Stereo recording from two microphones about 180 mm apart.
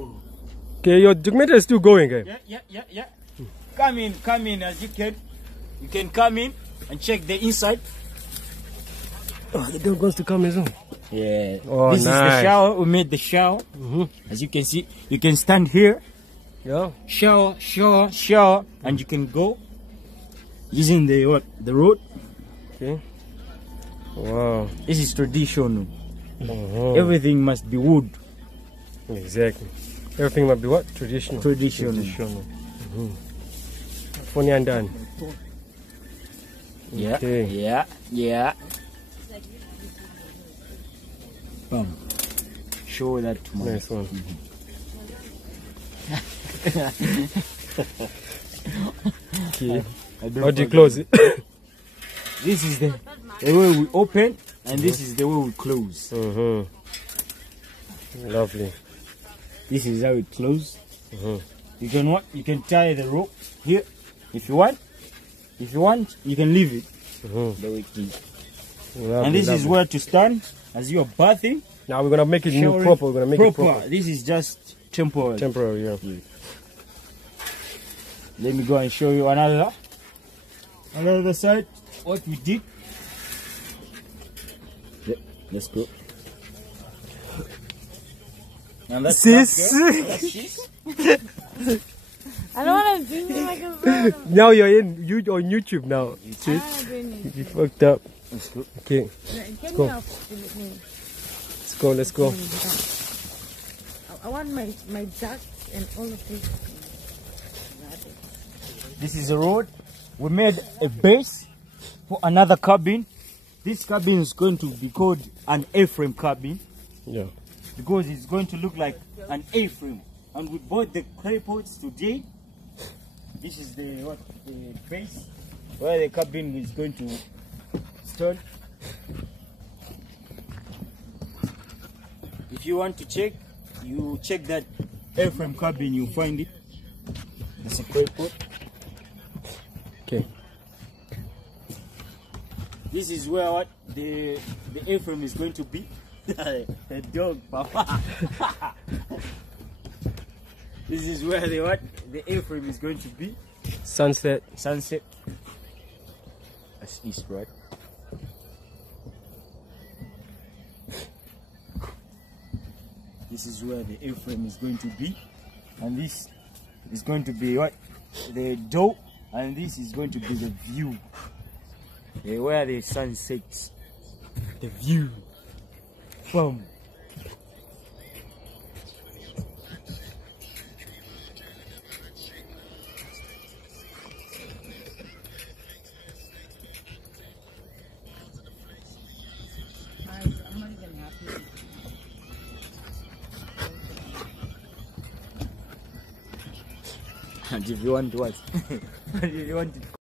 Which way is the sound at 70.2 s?
65° right (ahead or behind).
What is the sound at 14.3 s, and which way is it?
Speech, 35° left (ahead or behind).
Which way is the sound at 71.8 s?
5° left (ahead or behind).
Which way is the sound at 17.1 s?
60° left (ahead or behind).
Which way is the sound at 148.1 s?
Centre (ahead or behind).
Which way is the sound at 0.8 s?
10° left (ahead or behind).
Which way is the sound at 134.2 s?
Centre (ahead or behind).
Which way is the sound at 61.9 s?
40° right (ahead or behind).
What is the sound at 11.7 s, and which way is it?
Speech, 10° right (ahead or behind).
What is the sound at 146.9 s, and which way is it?
Speech, 15° left (ahead or behind).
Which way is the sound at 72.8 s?
25° left (ahead or behind).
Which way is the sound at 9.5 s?
20° left (ahead or behind).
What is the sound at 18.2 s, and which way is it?
Speech, centre (ahead or behind).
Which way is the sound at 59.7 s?
50° right (ahead or behind).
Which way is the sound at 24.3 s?
15° left (ahead or behind).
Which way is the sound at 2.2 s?
10° right (ahead or behind).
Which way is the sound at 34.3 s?
5° left (ahead or behind).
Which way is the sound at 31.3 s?
25° right (ahead or behind).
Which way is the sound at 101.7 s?
50° right (ahead or behind).